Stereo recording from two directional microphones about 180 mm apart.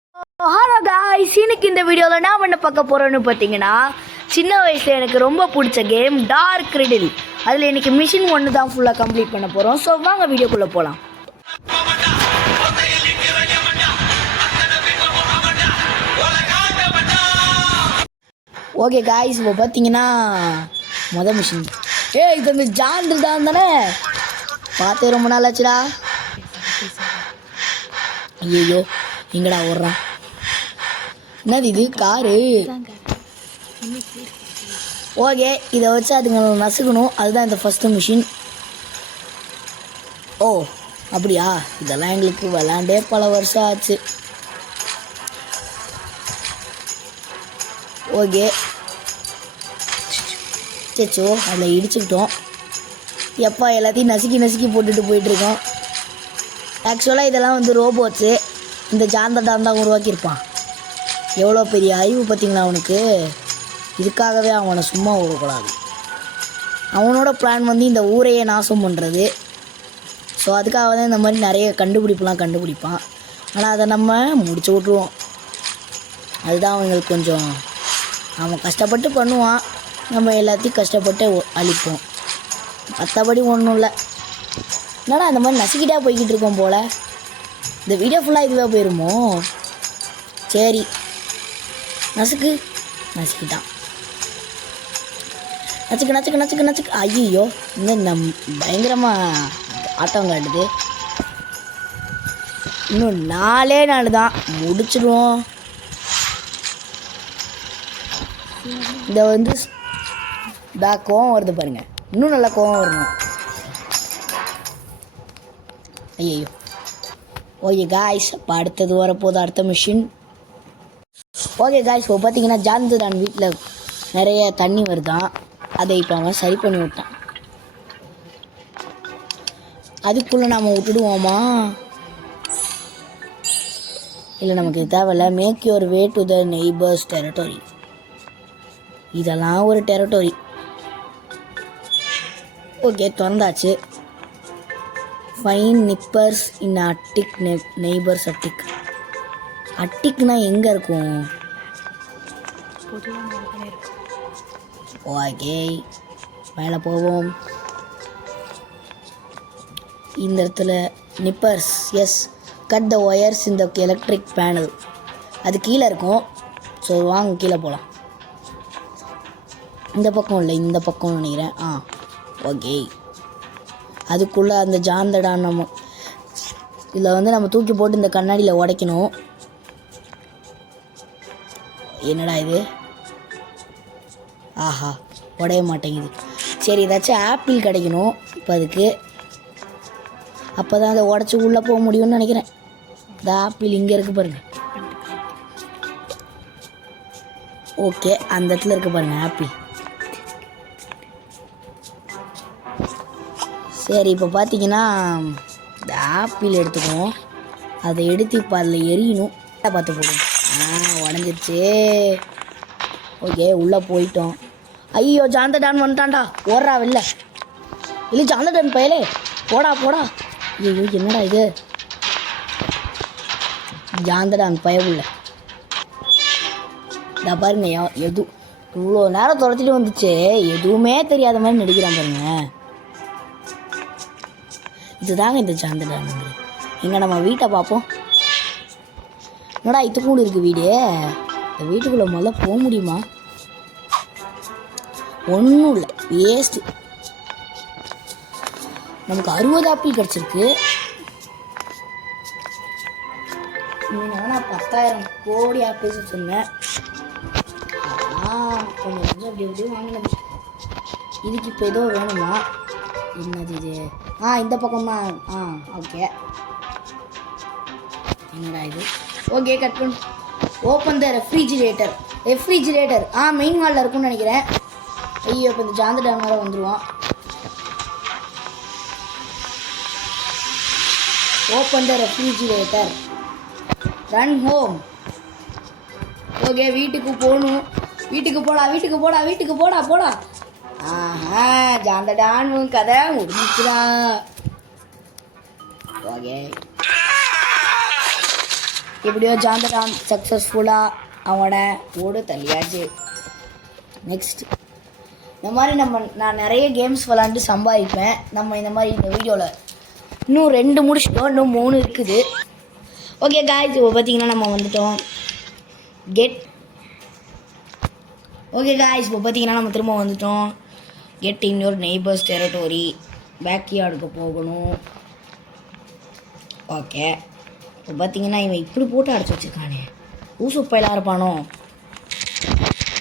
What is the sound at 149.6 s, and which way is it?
Speech, 35° right (ahead or behind).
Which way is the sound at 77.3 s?
55° right (ahead or behind).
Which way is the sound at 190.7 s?
30° right (ahead or behind).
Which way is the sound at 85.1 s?
25° right (ahead or behind).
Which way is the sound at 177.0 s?
25° right (ahead or behind).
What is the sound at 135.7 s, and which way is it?
Speech, 25° right (ahead or behind).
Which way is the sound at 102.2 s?
50° right (ahead or behind).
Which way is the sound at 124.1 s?
30° right (ahead or behind).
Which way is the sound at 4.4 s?
Centre (ahead or behind).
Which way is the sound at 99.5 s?
50° right (ahead or behind).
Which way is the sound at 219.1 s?
55° right (ahead or behind).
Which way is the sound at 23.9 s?
50° right (ahead or behind).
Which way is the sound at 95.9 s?
30° right (ahead or behind).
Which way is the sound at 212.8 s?
45° right (ahead or behind).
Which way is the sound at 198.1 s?
35° right (ahead or behind).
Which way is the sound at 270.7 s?
55° right (ahead or behind).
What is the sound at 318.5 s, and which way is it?
Speech, 40° left (ahead or behind).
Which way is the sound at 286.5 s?
30° right (ahead or behind).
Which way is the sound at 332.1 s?
50° right (ahead or behind).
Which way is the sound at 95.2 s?
55° right (ahead or behind).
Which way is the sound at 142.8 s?
35° right (ahead or behind).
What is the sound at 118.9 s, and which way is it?
Speech, 30° right (ahead or behind).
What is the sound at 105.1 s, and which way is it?
Speech, 25° right (ahead or behind).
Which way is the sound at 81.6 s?
55° right (ahead or behind).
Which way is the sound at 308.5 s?
25° left (ahead or behind).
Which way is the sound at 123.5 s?
50° right (ahead or behind).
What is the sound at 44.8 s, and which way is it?
Music, 55° right (ahead or behind).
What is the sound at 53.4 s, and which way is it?
Speech, 35° right (ahead or behind).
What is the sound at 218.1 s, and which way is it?
Speech, 30° right (ahead or behind).